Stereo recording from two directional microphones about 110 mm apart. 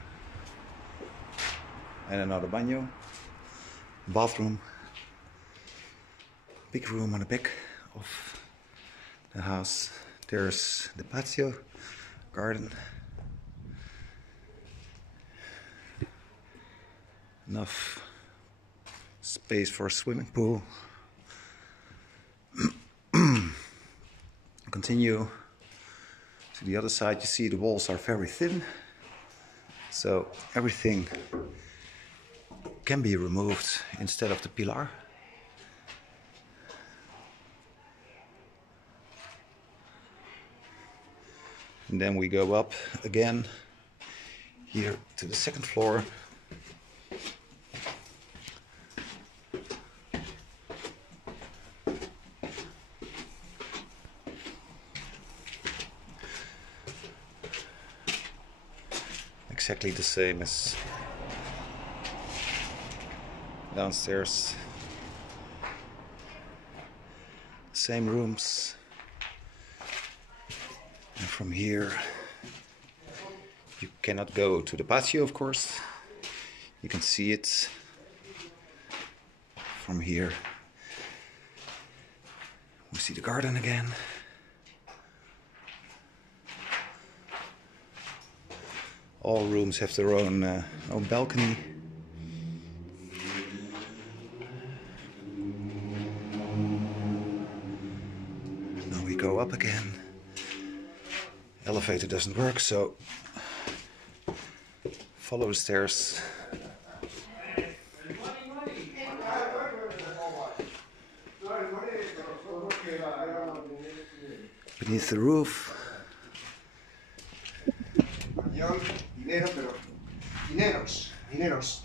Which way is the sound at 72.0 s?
35° right (ahead or behind).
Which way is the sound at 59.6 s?
40° right (ahead or behind).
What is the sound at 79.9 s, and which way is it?
Speech, 60° right (ahead or behind).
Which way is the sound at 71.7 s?
15° right (ahead or behind).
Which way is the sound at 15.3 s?
30° right (ahead or behind).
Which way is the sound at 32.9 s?
25° right (ahead or behind).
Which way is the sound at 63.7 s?
40° right (ahead or behind).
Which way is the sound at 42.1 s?
40° right (ahead or behind).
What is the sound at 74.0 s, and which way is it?
Speech, 40° right (ahead or behind).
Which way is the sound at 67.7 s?
35° right (ahead or behind).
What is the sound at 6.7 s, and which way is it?
Speech, 25° right (ahead or behind).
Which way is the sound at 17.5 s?
20° right (ahead or behind).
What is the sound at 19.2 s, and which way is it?
Speech, 20° right (ahead or behind).